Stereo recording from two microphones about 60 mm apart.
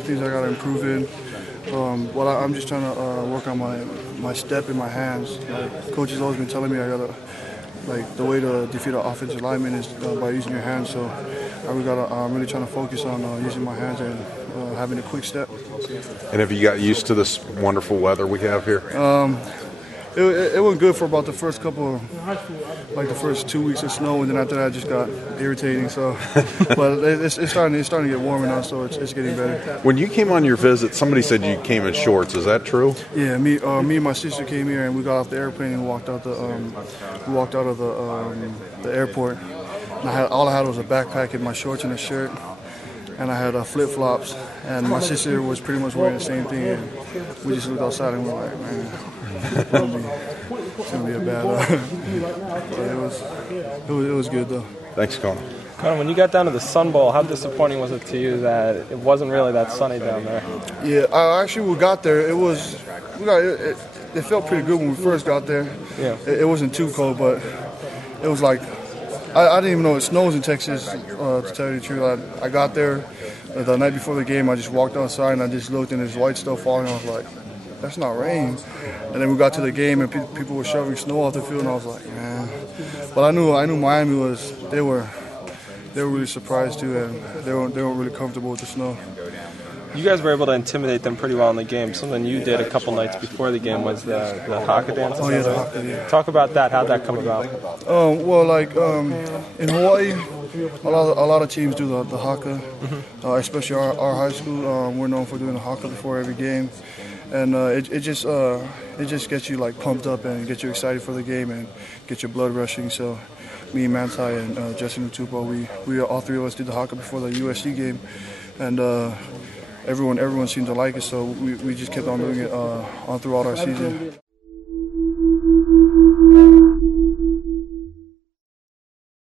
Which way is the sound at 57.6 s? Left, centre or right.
Centre.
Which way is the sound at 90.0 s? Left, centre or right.
Centre.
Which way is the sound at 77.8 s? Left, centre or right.
Centre.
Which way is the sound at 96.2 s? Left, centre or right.
Right.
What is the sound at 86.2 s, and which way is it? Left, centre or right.
A man's voice, centre.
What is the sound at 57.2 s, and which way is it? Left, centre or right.
A man's voice, centre.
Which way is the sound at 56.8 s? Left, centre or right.
Centre.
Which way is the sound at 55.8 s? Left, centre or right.
Centre.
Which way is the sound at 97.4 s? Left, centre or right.
Centre.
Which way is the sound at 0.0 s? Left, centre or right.
Centre.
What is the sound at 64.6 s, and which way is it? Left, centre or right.
A man's voice, centre.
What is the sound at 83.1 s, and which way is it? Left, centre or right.
A man's voice, centre.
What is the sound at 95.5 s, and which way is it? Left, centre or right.
A man's voice, centre.